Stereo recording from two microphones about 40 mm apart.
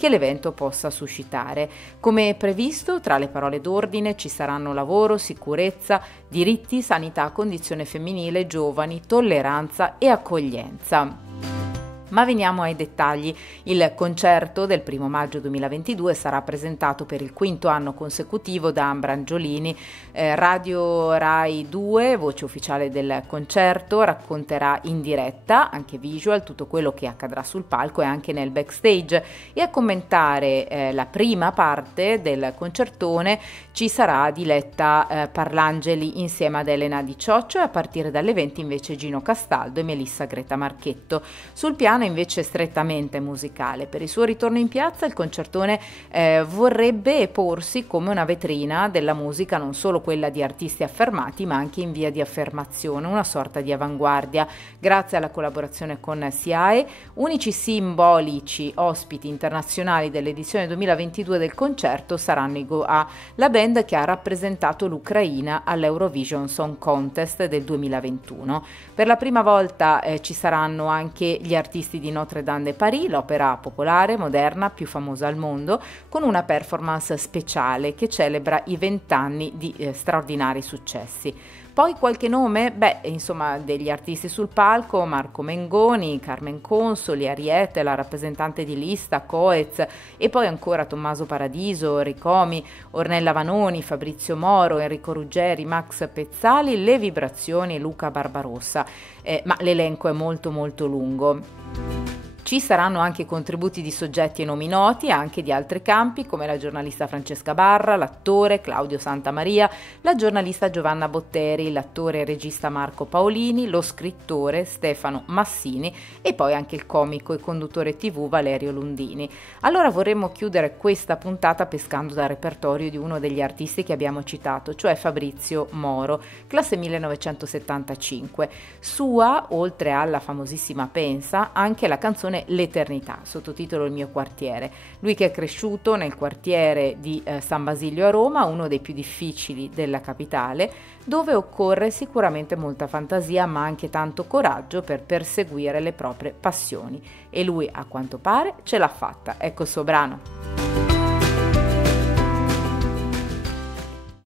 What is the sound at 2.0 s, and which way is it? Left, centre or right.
A woman's voice, right.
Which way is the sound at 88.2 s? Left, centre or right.
Right.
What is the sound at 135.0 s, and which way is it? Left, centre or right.
Speech, right.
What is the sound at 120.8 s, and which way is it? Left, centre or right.
Speech, right.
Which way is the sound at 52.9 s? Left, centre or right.
Right.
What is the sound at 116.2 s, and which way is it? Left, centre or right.
A woman's voice, right.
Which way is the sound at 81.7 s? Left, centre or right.
Right.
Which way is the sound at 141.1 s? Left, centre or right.
Right.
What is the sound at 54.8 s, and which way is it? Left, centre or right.
Speech, right.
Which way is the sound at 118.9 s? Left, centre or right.
Right.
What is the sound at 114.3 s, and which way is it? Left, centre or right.
Speech, right.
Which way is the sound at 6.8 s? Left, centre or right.
Right.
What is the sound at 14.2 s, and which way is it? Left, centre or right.
A woman's voice, right.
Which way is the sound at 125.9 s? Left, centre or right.
Right.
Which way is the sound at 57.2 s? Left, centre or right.
Centre.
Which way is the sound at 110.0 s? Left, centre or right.
Centre.